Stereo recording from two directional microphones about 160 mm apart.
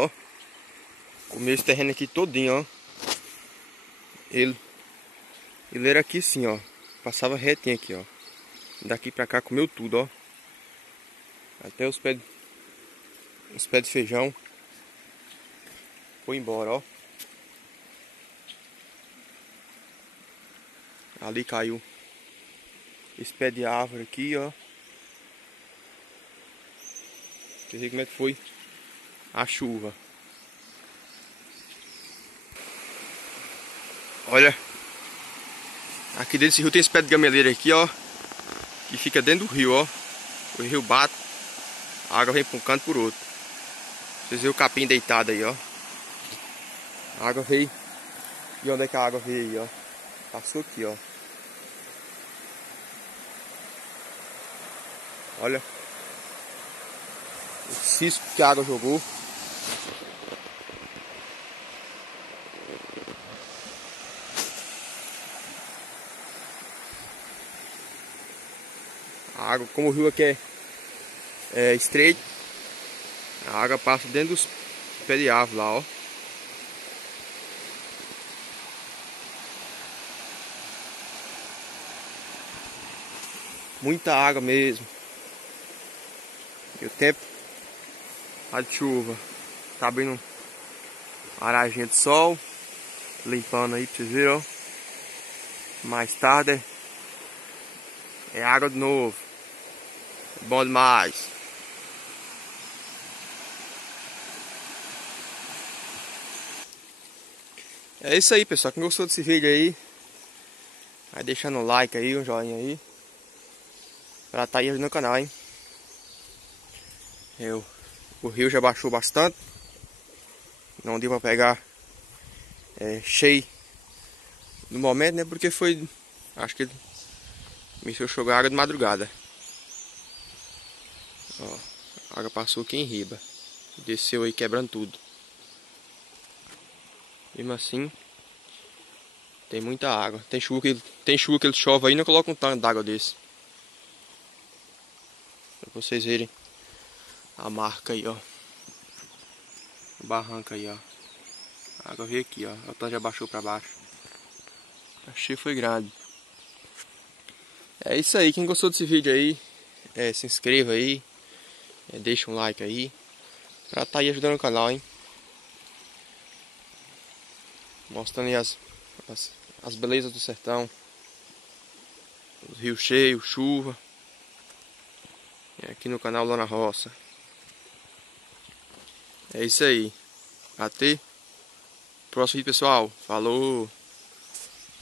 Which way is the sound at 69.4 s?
20° right (ahead or behind).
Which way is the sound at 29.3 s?
30° right (ahead or behind).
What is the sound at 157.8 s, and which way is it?
Speech, 25° right (ahead or behind).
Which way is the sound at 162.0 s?
10° right (ahead or behind).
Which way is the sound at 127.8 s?
10° right (ahead or behind).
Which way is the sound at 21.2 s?
15° right (ahead or behind).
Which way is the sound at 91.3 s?
5° right (ahead or behind).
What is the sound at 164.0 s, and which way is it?
Speech, 10° right (ahead or behind).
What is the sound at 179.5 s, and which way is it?
Speech, 10° right (ahead or behind).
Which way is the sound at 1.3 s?
5° right (ahead or behind).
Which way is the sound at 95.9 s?
10° right (ahead or behind).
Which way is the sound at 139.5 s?
5° right (ahead or behind).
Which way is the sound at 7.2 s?
10° right (ahead or behind).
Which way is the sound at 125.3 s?
Centre (ahead or behind).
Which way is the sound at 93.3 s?
15° right (ahead or behind).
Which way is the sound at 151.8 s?
5° right (ahead or behind).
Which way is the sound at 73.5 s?
5° right (ahead or behind).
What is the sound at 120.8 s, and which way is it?
Speech, 15° right (ahead or behind).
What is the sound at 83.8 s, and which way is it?
Speech, 20° right (ahead or behind).